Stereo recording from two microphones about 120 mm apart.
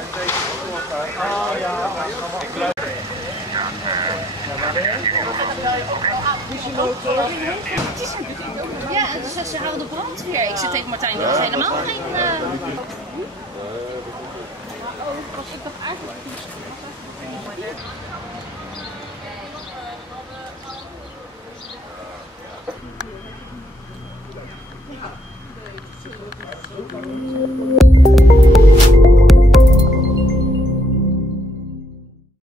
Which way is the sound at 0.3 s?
20° left (ahead or behind).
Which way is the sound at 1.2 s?
10° left (ahead or behind).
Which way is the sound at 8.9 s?
25° right (ahead or behind).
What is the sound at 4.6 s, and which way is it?
Speech, 40° right (ahead or behind).